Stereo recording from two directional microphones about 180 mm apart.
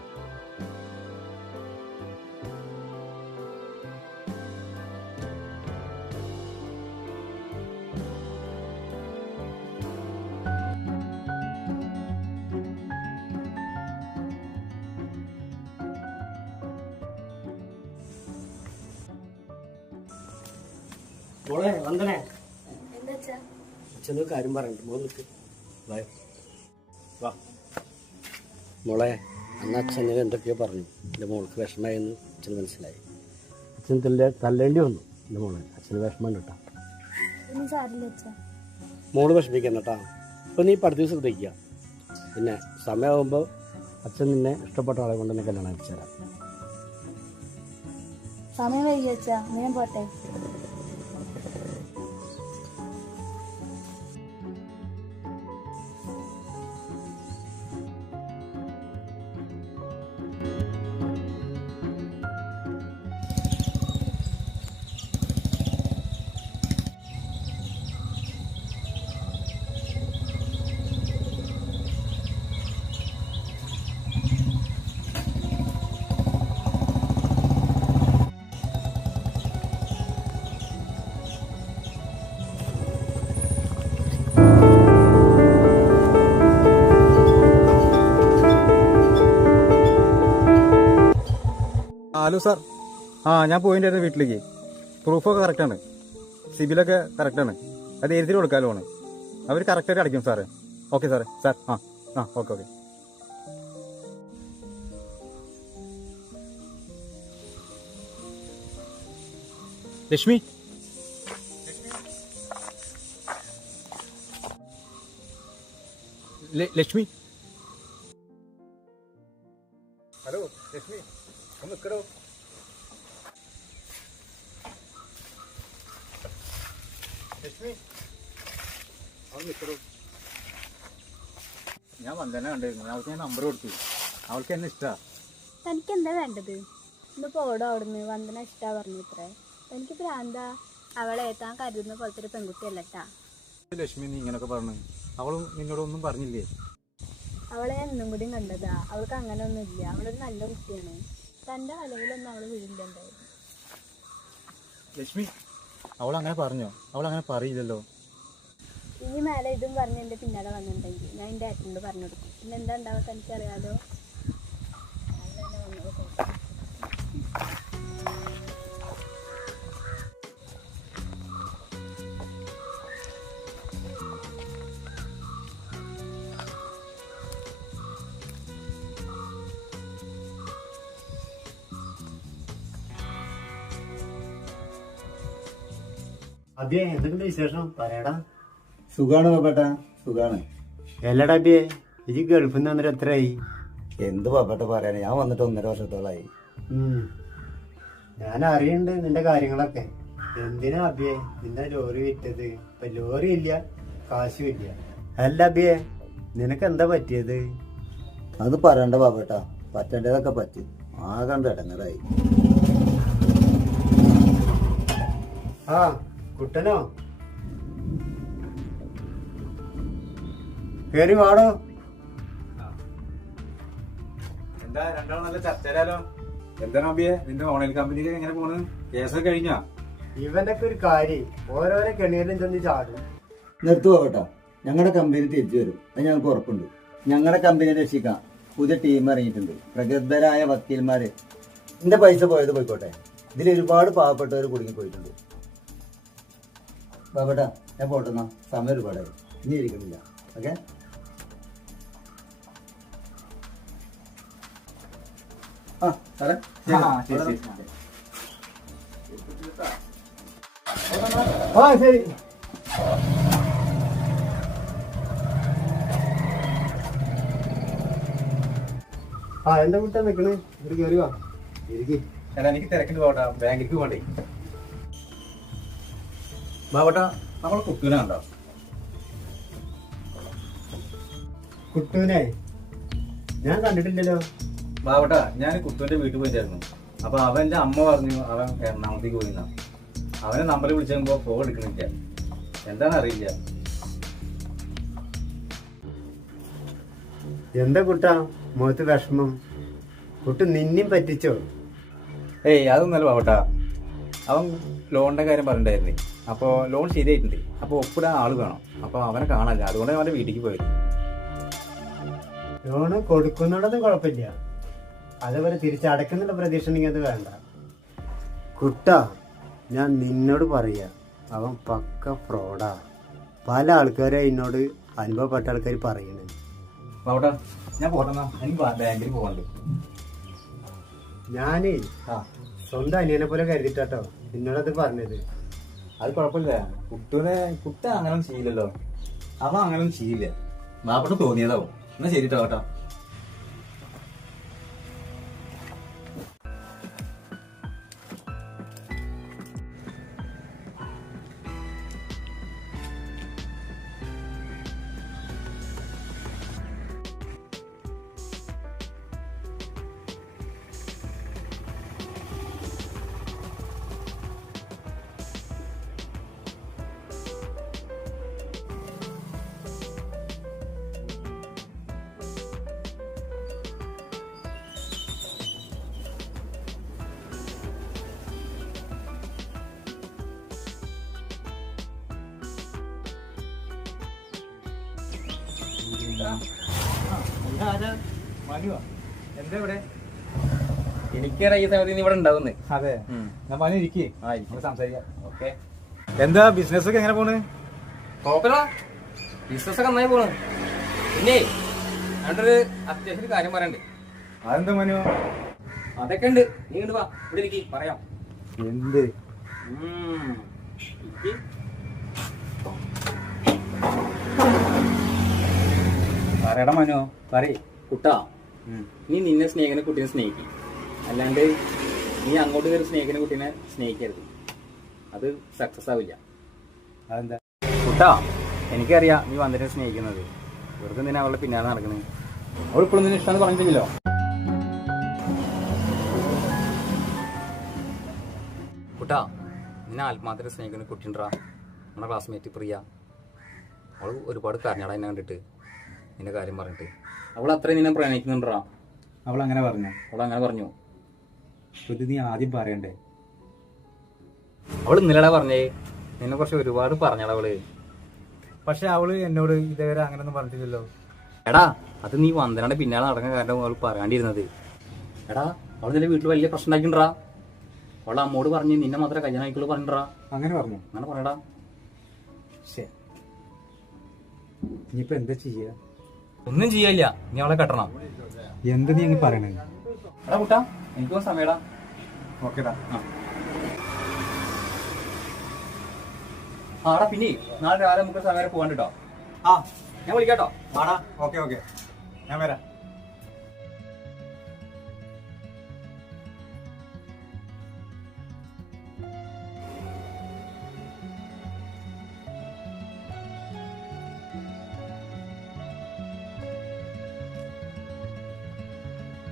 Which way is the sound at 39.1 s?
5° right (ahead or behind).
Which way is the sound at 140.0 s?
15° left (ahead or behind).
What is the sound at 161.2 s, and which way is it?
A child's voice, 15° left (ahead or behind).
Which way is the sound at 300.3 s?
5° right (ahead or behind).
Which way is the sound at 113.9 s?
25° left (ahead or behind).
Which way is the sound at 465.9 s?
5° right (ahead or behind).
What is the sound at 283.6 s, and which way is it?
Speech, centre (ahead or behind).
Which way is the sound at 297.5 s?
5° right (ahead or behind).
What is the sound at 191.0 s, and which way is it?
Speech, 10° right (ahead or behind).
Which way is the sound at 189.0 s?
Centre (ahead or behind).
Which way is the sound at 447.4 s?
15° right (ahead or behind).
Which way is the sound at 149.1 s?
5° left (ahead or behind).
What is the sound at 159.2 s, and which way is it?
A child's voice, 15° left (ahead or behind).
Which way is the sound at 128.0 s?
5° left (ahead or behind).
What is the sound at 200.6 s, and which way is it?
Speech, 20° right (ahead or behind).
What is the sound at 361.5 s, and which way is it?
Music, centre (ahead or behind).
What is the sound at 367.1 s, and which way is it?
Music, centre (ahead or behind).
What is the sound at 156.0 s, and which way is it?
Speech, 15° right (ahead or behind).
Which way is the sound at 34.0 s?
10° right (ahead or behind).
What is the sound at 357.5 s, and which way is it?
Music, centre (ahead or behind).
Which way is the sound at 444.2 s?
5° right (ahead or behind).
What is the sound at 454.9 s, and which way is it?
A man's voice, 5° right (ahead or behind).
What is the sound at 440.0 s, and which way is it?
Speech, centre (ahead or behind).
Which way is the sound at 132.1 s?
10° right (ahead or behind).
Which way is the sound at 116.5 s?
5° right (ahead or behind).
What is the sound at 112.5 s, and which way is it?
Music, 5° left (ahead or behind).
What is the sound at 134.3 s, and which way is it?
Speech, 15° right (ahead or behind).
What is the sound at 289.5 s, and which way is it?
Music, centre (ahead or behind).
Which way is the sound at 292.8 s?
Centre (ahead or behind).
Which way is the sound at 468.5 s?
5° right (ahead or behind).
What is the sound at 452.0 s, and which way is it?
Speech, 15° left (ahead or behind).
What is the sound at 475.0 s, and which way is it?
Speech, 15° left (ahead or behind).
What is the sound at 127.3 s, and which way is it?
Snake, centre (ahead or behind).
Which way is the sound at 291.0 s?
Centre (ahead or behind).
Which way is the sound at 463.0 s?
10° right (ahead or behind).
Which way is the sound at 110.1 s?
Centre (ahead or behind).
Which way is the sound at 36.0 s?
5° right (ahead or behind).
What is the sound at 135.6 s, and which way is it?
Speech, centre (ahead or behind).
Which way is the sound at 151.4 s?
Centre (ahead or behind).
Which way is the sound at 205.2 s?
10° right (ahead or behind).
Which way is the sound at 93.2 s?
10° right (ahead or behind).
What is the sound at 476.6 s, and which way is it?
Speech, 10° right (ahead or behind).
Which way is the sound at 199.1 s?
Centre (ahead or behind).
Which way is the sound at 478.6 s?
45° left (ahead or behind).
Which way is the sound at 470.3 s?
15° left (ahead or behind).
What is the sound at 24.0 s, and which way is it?
Speech, centre (ahead or behind).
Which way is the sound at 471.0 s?
5° right (ahead or behind).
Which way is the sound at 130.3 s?
10° left (ahead or behind).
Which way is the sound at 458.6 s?
10° right (ahead or behind).